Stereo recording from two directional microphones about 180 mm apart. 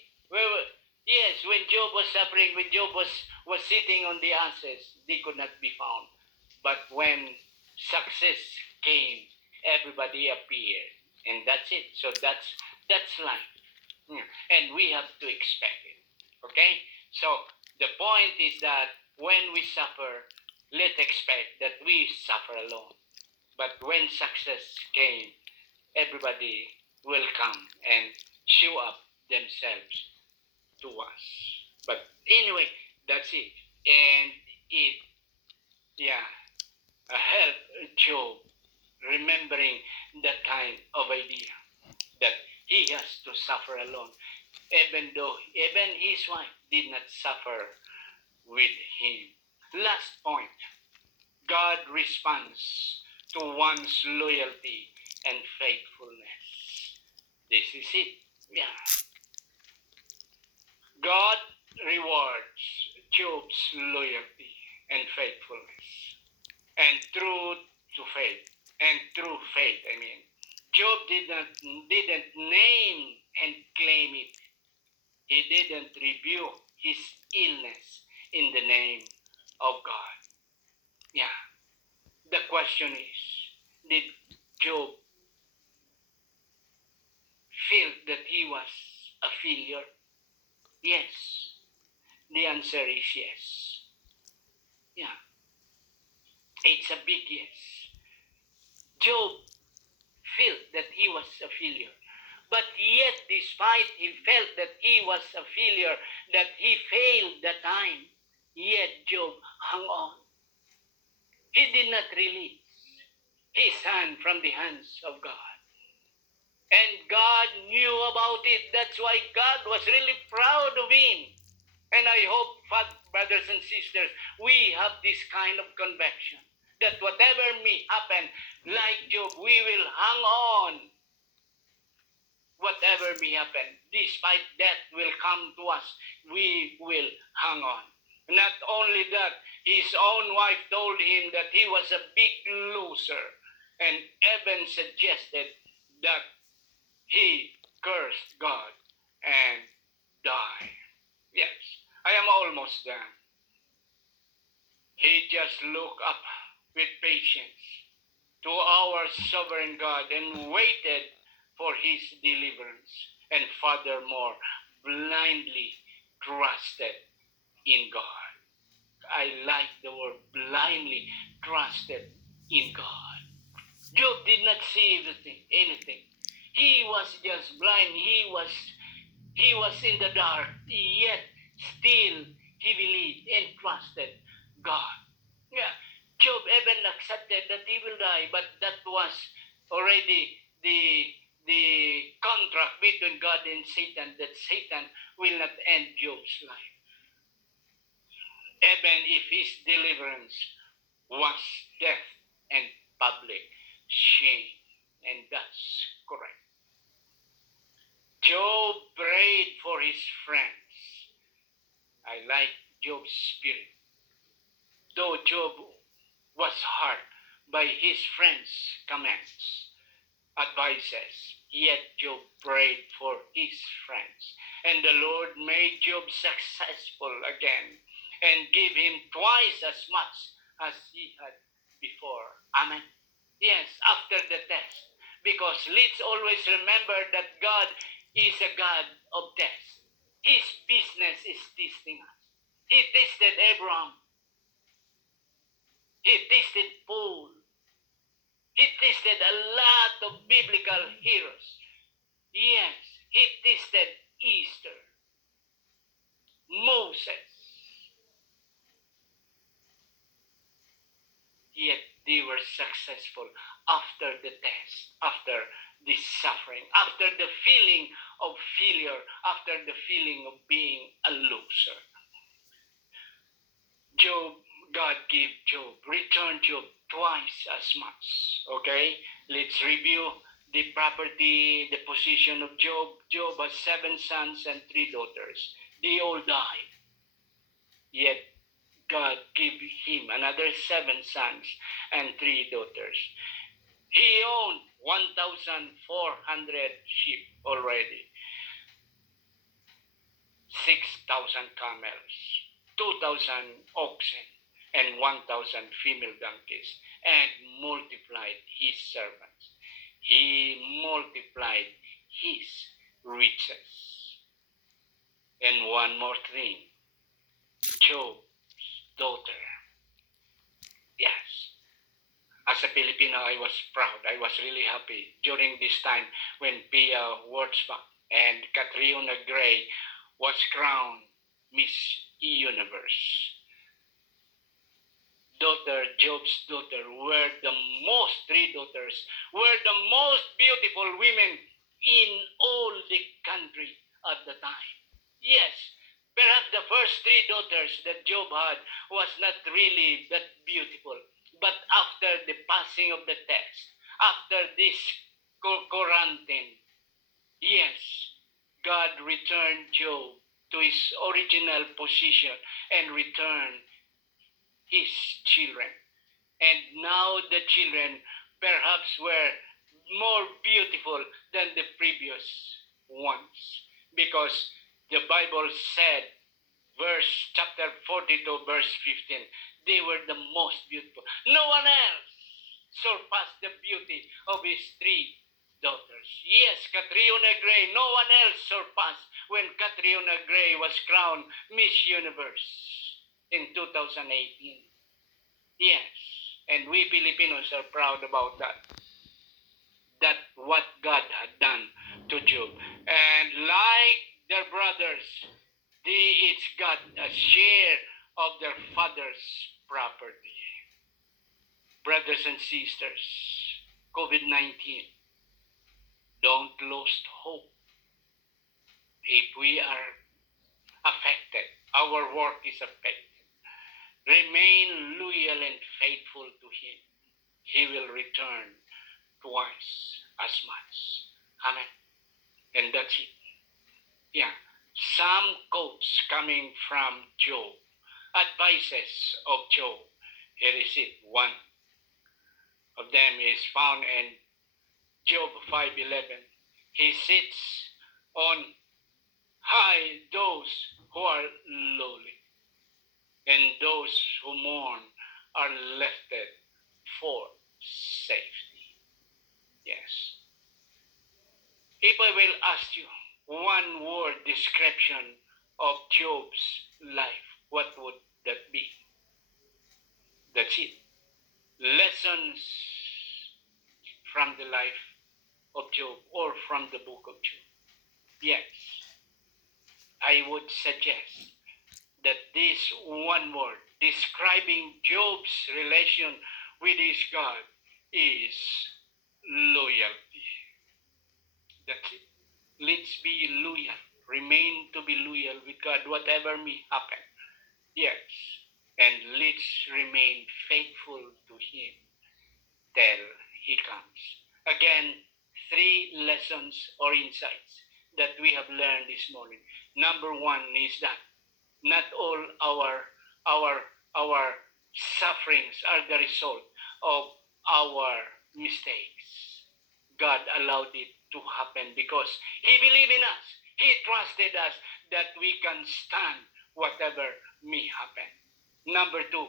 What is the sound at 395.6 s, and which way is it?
Speech, 15° right (ahead or behind).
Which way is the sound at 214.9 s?
15° right (ahead or behind).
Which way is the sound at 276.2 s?
15° right (ahead or behind).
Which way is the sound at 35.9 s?
15° right (ahead or behind).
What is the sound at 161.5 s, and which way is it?
Speech, 15° right (ahead or behind).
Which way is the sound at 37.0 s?
20° right (ahead or behind).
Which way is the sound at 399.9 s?
10° right (ahead or behind).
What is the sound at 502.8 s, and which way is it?
Speech, 10° right (ahead or behind).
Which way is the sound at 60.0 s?
5° right (ahead or behind).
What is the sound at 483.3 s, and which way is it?
Speech, 15° right (ahead or behind).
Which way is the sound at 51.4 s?
15° right (ahead or behind).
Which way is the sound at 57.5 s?
15° right (ahead or behind).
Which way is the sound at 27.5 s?
5° right (ahead or behind).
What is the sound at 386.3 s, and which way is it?
A man's voice, 15° right (ahead or behind).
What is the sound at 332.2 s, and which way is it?
Speech, 15° right (ahead or behind).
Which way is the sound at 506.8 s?
15° right (ahead or behind).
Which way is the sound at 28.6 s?
15° right (ahead or behind).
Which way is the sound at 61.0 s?
15° right (ahead or behind).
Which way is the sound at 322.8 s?
15° right (ahead or behind).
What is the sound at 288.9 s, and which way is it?
Speech, 15° right (ahead or behind).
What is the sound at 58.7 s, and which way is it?
Speech, 5° right (ahead or behind).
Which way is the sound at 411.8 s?
10° right (ahead or behind).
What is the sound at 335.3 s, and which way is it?
Speech, 15° right (ahead or behind).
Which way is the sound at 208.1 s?
15° right (ahead or behind).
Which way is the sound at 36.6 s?
5° right (ahead or behind).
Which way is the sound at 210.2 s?
15° right (ahead or behind).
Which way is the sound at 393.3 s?
15° right (ahead or behind).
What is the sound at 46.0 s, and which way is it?
Speech, 15° right (ahead or behind).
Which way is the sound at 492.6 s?
15° right (ahead or behind).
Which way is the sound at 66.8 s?
15° right (ahead or behind).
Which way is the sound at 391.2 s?
15° right (ahead or behind).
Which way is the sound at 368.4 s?
15° right (ahead or behind).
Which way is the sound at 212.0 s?
15° right (ahead or behind).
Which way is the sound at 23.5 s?
15° right (ahead or behind).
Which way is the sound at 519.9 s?
15° right (ahead or behind).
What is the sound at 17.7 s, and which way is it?
A man's voice, 20° right (ahead or behind).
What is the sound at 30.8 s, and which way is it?
Speech, 20° right (ahead or behind).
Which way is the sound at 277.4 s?
15° right (ahead or behind).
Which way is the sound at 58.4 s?
25° right (ahead or behind).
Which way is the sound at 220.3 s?
15° right (ahead or behind).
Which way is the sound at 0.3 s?
20° right (ahead or behind).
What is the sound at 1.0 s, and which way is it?
A man's voice, 20° right (ahead or behind).